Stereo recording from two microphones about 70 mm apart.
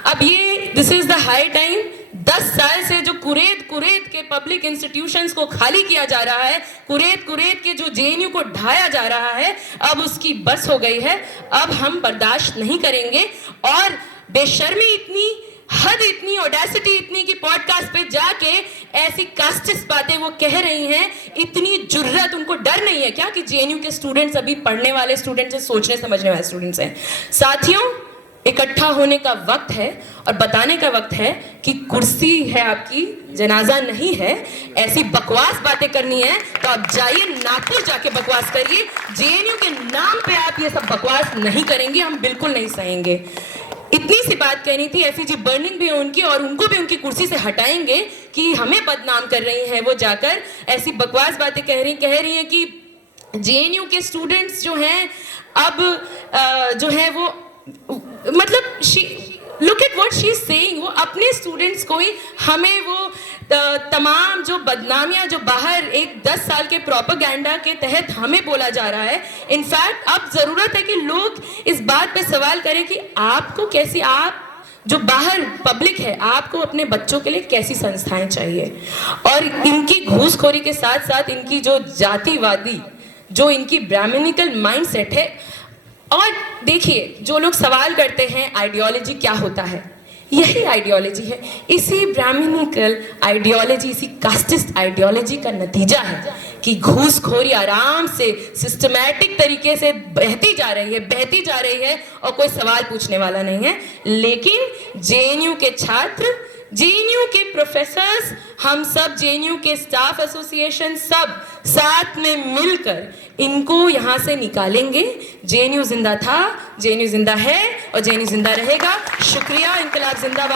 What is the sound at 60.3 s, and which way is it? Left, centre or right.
A woman's voice, right.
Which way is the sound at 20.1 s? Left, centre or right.
Right.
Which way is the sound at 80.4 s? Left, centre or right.
Right.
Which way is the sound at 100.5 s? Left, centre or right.
Right.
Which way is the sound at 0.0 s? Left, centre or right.
Right.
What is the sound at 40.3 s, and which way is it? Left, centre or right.
A woman's voice, right.